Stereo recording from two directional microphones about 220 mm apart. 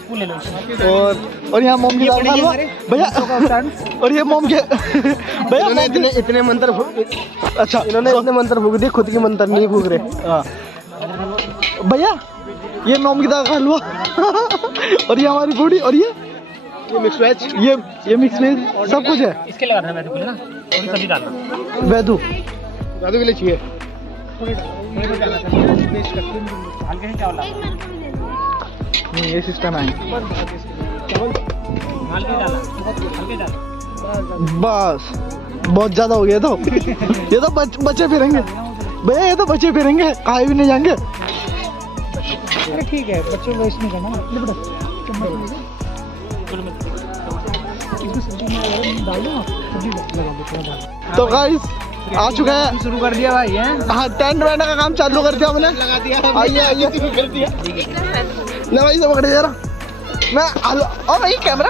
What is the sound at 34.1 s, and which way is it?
Speech, centre (ahead or behind).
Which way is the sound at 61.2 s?
Centre (ahead or behind).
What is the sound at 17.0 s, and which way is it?
Speech, 50° left (ahead or behind).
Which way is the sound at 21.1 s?
10° right (ahead or behind).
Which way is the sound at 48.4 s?
30° left (ahead or behind).